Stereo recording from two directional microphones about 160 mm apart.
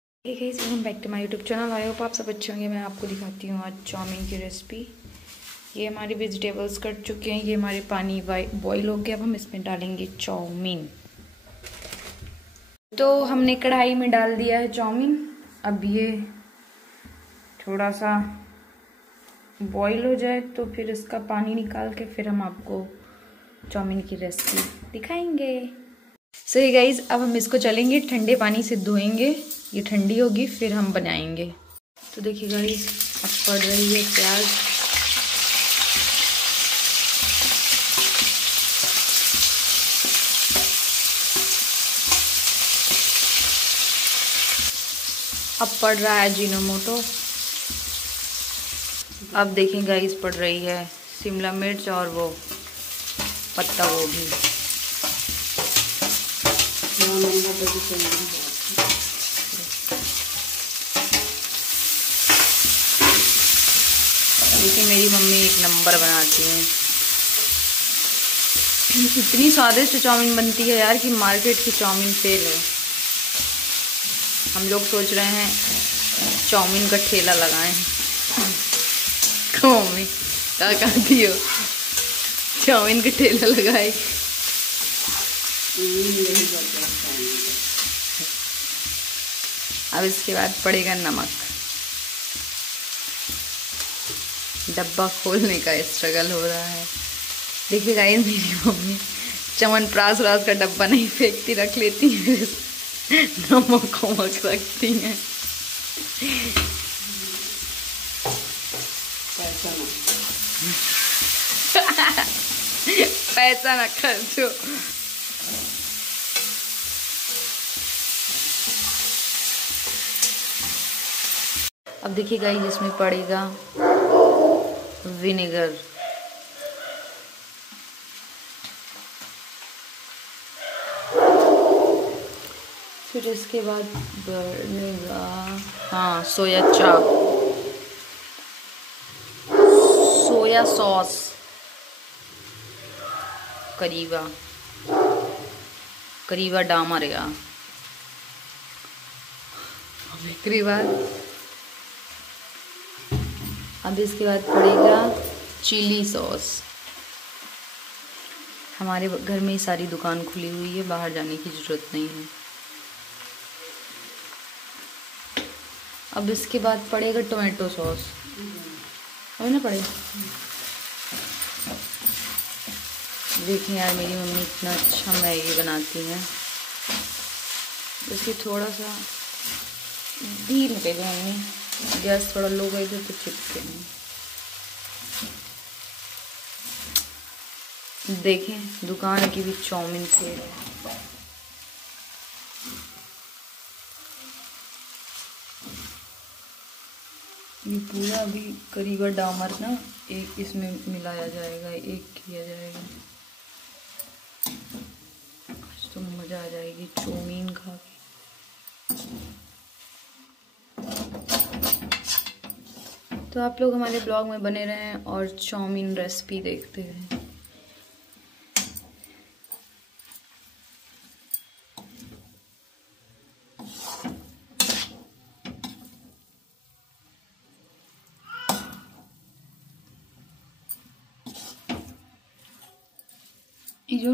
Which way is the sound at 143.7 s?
10° right (ahead or behind).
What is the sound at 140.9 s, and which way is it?
Speech, 15° right (ahead or behind).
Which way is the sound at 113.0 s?
5° right (ahead or behind).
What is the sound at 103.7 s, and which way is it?
Frying, centre (ahead or behind).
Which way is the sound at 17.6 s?
15° right (ahead or behind).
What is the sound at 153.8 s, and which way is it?
Speech, 30° right (ahead or behind).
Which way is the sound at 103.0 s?
10° right (ahead or behind).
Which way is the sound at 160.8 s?
5° left (ahead or behind).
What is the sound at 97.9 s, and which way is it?
Speech, 15° right (ahead or behind).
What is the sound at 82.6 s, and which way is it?
Speech, 5° right (ahead or behind).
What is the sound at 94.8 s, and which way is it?
Speech, 5° right (ahead or behind).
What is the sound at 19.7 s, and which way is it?
A woman's voice, 10° right (ahead or behind).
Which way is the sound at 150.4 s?
15° right (ahead or behind).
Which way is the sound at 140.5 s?
30° right (ahead or behind).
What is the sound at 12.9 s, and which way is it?
A woman's voice, centre (ahead or behind).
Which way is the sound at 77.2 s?
5° left (ahead or behind).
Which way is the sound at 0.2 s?
5° right (ahead or behind).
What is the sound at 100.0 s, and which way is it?
Speech, 10° right (ahead or behind).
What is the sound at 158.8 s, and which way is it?
Speech, centre (ahead or behind).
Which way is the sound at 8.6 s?
20° right (ahead or behind).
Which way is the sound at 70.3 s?
5° right (ahead or behind).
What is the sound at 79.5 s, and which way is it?
Sizzle, 10° right (ahead or behind).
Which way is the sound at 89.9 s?
5° right (ahead or behind).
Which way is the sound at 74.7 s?
5° left (ahead or behind).